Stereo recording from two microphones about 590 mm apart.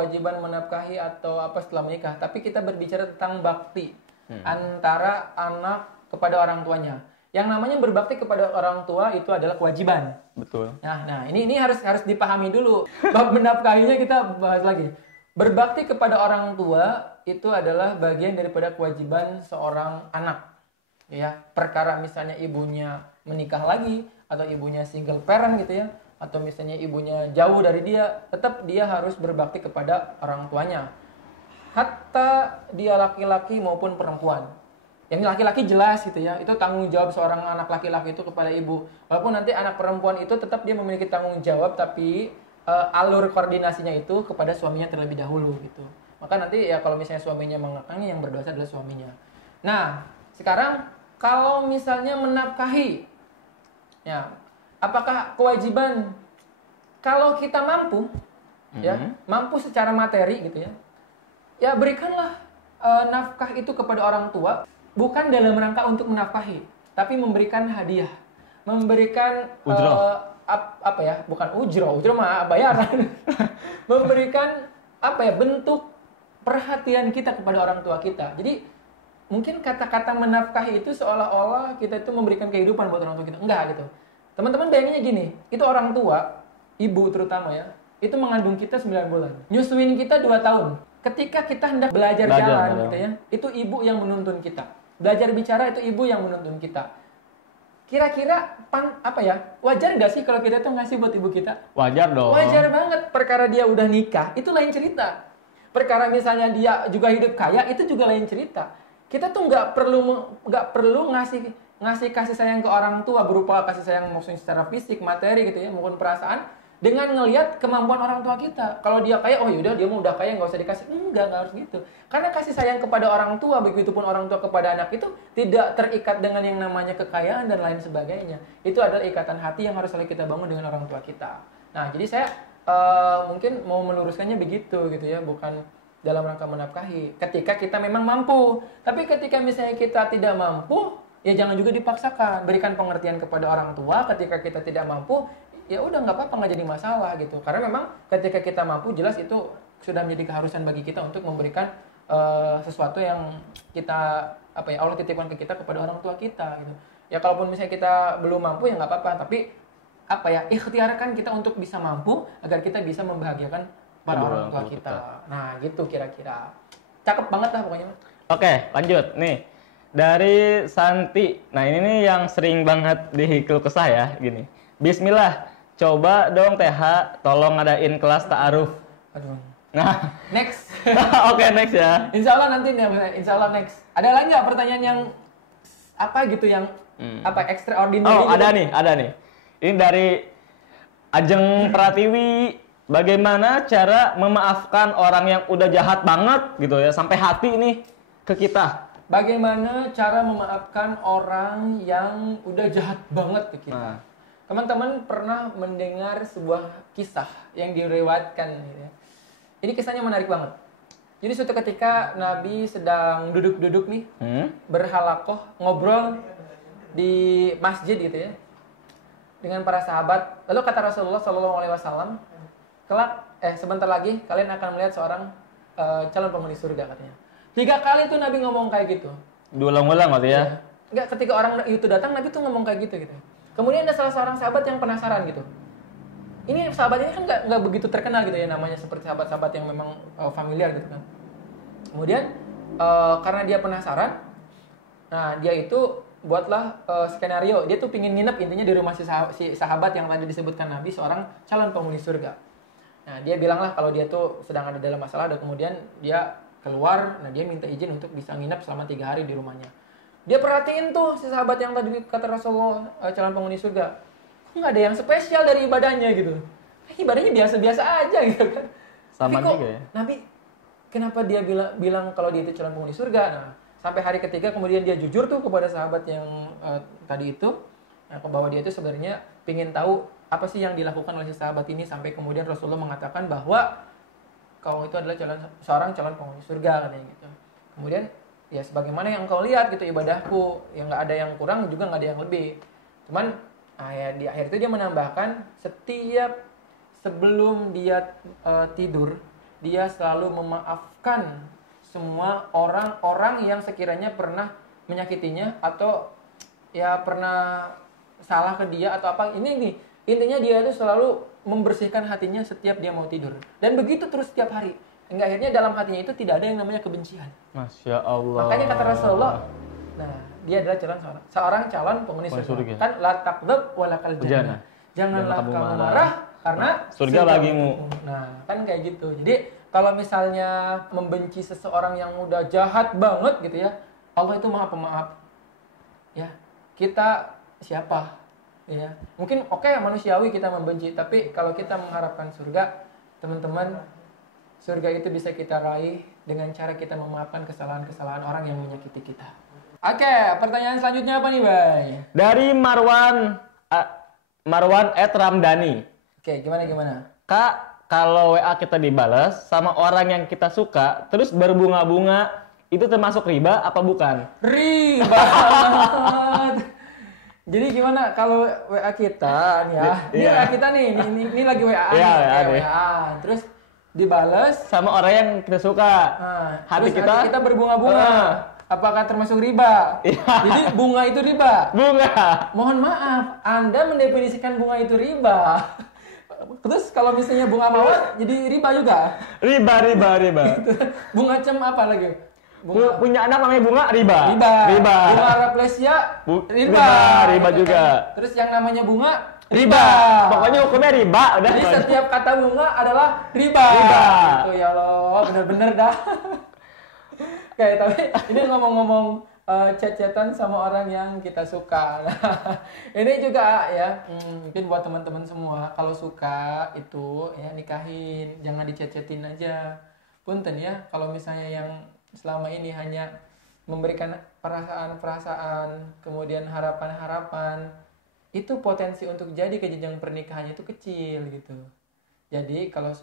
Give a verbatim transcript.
kewajiban menafkahi atau apa setelah menikah, tapi kita berbicara tentang bakti hmm. antara anak kepada orang tuanya. Yang namanya berbakti kepada orang tua itu adalah kewajiban. Betul. Nah, nah ini ini harus harus dipahami dulu. Bab menafkahinya kita bahas lagi. Berbakti kepada orang tua itu adalah bagian daripada kewajiban seorang anak. Ya, perkara misalnya ibunya menikah lagi atau ibunya single parent gitu ya, atau misalnya ibunya jauh dari dia, tetap dia harus berbakti kepada orang tuanya. Hatta dia laki-laki maupun perempuan. Yang laki-laki jelas gitu ya, itu tanggung jawab seorang anak laki-laki itu kepada ibu. Walaupun nanti anak perempuan itu tetap dia memiliki tanggung jawab, tapi uh, alur koordinasinya itu kepada suaminya terlebih dahulu gitu. Maka nanti ya kalau misalnya suaminya mengekang, yang berdosa adalah suaminya. Nah, sekarang kalau misalnya menafkahi, ya, apakah kewajiban kalau kita mampu, mm-hmm. ya, mampu secara materi gitu ya, ya berikanlah uh, nafkah itu kepada orang tua. Bukan dalam rangka untuk menafkahi, tapi memberikan hadiah, memberikan uh, ap, apa ya? Bukan ujroh, ujroh mah bayaran. Memberikan apa ya? Bentuk perhatian kita kepada orang tua kita. Jadi mungkin kata-kata menafkahi itu seolah-olah kita itu memberikan kehidupan buat orang tua kita. Enggak gitu. Teman-teman bayanginnya gini, itu orang tua, ibu terutama ya, itu mengandung kita sembilan bulan, nyusuin kita dua tahun. Ketika kita hendak belajar, belajar jalan belajar. gitu ya, itu ibu yang menuntun kita. Belajar bicara itu ibu yang menuntun kita. Kira-kira pan, apa ya? Wajar nggak sih kalau kita tuh ngasih buat ibu kita? Wajar dong. Wajar banget. Perkara dia udah nikah itu lain cerita. Perkara misalnya dia juga hidup kaya itu juga lain cerita. Kita tuh nggak perlu nggak perlu ngasih ngasih kasih sayang ke orang tua berupa kasih sayang maksudnya secara fisik, materi gitu ya, maupun perasaan dengan ngelihat kemampuan orang tua kita. Kalau dia kaya, oh yaudah dia mau udah kaya nggak usah dikasih. Enggak, nggak harus gitu. Karena kasih sayang kepada orang tua, begitupun orang tua kepada anak itu tidak terikat dengan yang namanya kekayaan dan lain sebagainya. Itu adalah ikatan hati yang harus selalu kita bangun dengan orang tua kita. Nah, jadi saya uh, mungkin mau meluruskannya begitu gitu ya, bukan dalam rangka menafkahi. Ketika kita memang mampu, tapi ketika misalnya kita tidak mampu, ya jangan juga dipaksakan. Berikan pengertian kepada orang tua ketika kita tidak mampu. Ya udah nggak apa-apa, nggak jadi masalah gitu. Karena memang ketika kita mampu, jelas itu sudah menjadi keharusan bagi kita untuk memberikan uh, sesuatu yang kita apa ya Allah titipkan ke kita kepada orang tua kita gitu. Ya kalaupun misalnya kita belum mampu ya nggak apa-apa, tapi apa ya ikhtiarkan kita untuk bisa mampu agar kita bisa membahagiakan para Aduh, orang tua kita. kita. Nah gitu kira-kira. Cakep banget lah pokoknya. Oke lanjut nih dari Santi. Nah ini nih yang sering banget dikeluh kesah ya gini. Bismillah. Coba dong T H, tolong ngadain kelas ta'aruf. Aduh. Nah, next. Oke, okay, next ya. Insya Allah nanti nih, insya Allah next. Ada lagi nggak pertanyaan yang apa gitu yang hmm. apa extraordinary? Oh, gitu? ada nih, ada nih. Ini dari Ajeng Pratiwi. Bagaimana cara memaafkan orang yang udah jahat banget gitu ya, sampai hati nih ke kita? Bagaimana cara memaafkan orang yang udah jahat banget ke kita? Nah. Teman-teman pernah mendengar sebuah kisah yang diriwayatkan gitu ya. Ini kisahnya menarik banget. Jadi suatu ketika Nabi sedang duduk-duduk nih, hmm? berhalakoh, ngobrol di masjid gitu ya. dengan para sahabat. Lalu kata Rasulullah shallallahu alaihi wasallam, kelak eh sebentar lagi kalian akan melihat seorang uh, calon penghuni surga katanya. Tiga kali tuh Nabi ngomong kayak gitu. Diulang-ulang waktu ya? Ya. Enggak, ketika orang itu datang Nabi tuh ngomong kayak gitu gitu. Kemudian ada salah seorang sahabat yang penasaran gitu. Ini sahabat ini kan nggak nggak begitu terkenal gitu ya, namanya seperti sahabat-sahabat yang memang uh, familiar gitu kan. Kemudian uh, karena dia penasaran, nah dia itu buatlah uh, skenario. Dia tuh pingin nginep intinya di rumah si sahabat, si sahabat yang tadi disebutkan Nabi, seorang calon penghuni surga. Nah dia bilanglah kalau dia tuh sedang ada dalam masalah, dan kemudian dia keluar. Nah dia minta izin untuk bisa nginep selama tiga hari di rumahnya. Dia perhatiin tuh si sahabat yang tadi kata Rasulullah uh, calon penghuni surga, kok nggak ada yang spesial dari ibadahnya gitu. Eh, ibadahnya biasa-biasa aja gitu kan. Sama kok, juga ya. Nabi kenapa dia bilang bilang kalau dia itu calon penghuni surga? Nah sampai hari ketiga kemudian dia jujur tuh kepada sahabat yang uh, tadi itu, nah, bahwa dia itu sebenarnya ingin tahu apa sih yang dilakukan oleh si sahabat ini, sampai kemudian Rasulullah mengatakan bahwa kau itu adalah calon, seorang calon penghuni surga katanya gitu. Kemudian ya sebagaimana yang kau lihat gitu ibadahku, yang nggak ada yang kurang juga nggak ada yang lebih. Cuman ah, ya, di akhir itu dia menambahkan setiap sebelum dia uh, tidur dia selalu memaafkan semua orang-orang yang sekiranya pernah menyakitinya atau ya pernah salah ke dia atau apa. Ini nih intinya dia itu selalu membersihkan hatinya setiap dia mau tidur, dan begitu terus setiap hari. Hingga akhirnya dalam hatinya itu tidak ada yang namanya kebencian. Masya Allah. Makanya kata Rasulullah, nah dia adalah calon seorang, seorang calon penghuni surga. surga. Kan la taqdzab wa lakal jannah. Janganlah kamu marah, marah karena surga, surga bagimu. Nah kan kayak gitu. Jadi kalau misalnya membenci seseorang yang udah jahat banget gitu ya, Allah itu maha pemaaf. Ya, kita siapa? Ya, mungkin oke okay, manusiawi kita membenci, tapi kalau kita mengharapkan surga, teman-teman, surga itu bisa kita raih dengan cara kita memaafkan kesalahan-kesalahan orang yang menyakiti kita. Oke, okay, pertanyaan selanjutnya apa nih, Bay? Dari Marwan uh, Marwan et Ramdhani. Oke, okay, gimana gimana? Kak, kalau W A kita dibalas sama orang yang kita suka, terus berbunga-bunga, itu termasuk riba apa bukan? Riba. Jadi gimana kalau W A kita nih ya? Ini yeah. W A kita nih, ini, ini, ini lagi W A yeah, nih, yeah, W A. Yeah. Terus dibalas sama orang yang kita suka. Nah, hati kita hati kita berbunga-bunga. Uh. Apakah termasuk riba? Yeah. Jadi bunga itu riba. Bunga. Mohon maaf, Anda mendefinisikan bunga itu riba. Terus kalau misalnya bunga mawar jadi riba juga? Riba, riba, riba. Bunga cem apa lagi? Bunga. Punya anak namanya bunga riba. Riba. Riba. Bunga raplesia Bu- riba. Riba, riba juga. Terus yang namanya bunga riba. riba. Pokoknya hukumnya riba udah. Jadi setiap kata bunga adalah riba. Riba. Gitu ya Allah, bener-bener dah. Oke, tapi ini ngomong-ngomong uh, chat-chatan sama orang yang kita suka. Ini juga ya, hmm, mungkin buat teman-teman semua, kalau suka itu ya nikahin, jangan dicet-cetin aja. Punten ya, kalau misalnya yang selama ini hanya memberikan perasaan-perasaan, kemudian harapan-harapan, itu potensi untuk jadi ke jenjang pernikahannya itu kecil gitu. Jadi kalau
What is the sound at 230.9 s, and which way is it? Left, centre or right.
A woman's voice, right.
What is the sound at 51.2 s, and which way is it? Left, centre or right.
Speech, right.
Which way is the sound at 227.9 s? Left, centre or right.
Right.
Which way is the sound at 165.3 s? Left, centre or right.
Right.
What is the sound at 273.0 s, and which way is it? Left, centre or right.
Speech, right.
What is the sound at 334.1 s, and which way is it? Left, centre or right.
Speech, right.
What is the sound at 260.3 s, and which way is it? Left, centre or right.
Speech, right.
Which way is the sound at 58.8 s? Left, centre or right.
Right.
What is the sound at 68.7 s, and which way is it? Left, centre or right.
Speech, right.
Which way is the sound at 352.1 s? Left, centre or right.
Left.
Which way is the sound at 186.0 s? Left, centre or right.
Right.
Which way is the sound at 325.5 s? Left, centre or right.
Right.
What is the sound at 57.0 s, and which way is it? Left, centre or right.
A woman's voice, right.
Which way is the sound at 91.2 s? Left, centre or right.
Right.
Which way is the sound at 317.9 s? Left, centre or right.
Left.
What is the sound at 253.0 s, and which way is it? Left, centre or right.
A woman's voice, right.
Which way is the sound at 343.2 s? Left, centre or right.
Right.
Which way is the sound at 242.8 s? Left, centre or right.
Right.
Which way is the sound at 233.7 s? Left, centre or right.
Right.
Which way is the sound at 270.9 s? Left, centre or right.
Right.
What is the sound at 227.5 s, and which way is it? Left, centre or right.
Speech, right.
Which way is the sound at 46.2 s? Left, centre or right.
Right.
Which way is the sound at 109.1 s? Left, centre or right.
Right.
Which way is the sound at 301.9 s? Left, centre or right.
Right.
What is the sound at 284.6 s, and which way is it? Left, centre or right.
Speech, right.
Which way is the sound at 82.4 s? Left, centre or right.
Right.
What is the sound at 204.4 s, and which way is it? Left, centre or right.
Speech, right.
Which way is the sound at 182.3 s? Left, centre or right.
Right.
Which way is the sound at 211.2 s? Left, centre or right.
Right.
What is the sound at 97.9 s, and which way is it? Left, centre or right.
Speech, right.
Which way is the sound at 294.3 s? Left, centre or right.
Right.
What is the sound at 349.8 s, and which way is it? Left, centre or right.
A woman's voice, right.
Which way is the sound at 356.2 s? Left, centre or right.
Right.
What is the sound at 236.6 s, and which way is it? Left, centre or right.
A woman's voice, right.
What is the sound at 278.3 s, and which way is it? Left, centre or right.
Speech, right.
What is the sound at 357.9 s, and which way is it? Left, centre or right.
Speech, left.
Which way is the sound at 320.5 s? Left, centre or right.
Right.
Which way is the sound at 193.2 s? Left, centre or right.
Left.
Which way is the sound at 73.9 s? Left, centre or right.
Right.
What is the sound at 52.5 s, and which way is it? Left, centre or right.
A woman's voice, right.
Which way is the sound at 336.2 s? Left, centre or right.
Right.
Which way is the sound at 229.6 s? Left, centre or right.
Left.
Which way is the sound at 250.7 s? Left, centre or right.
Right.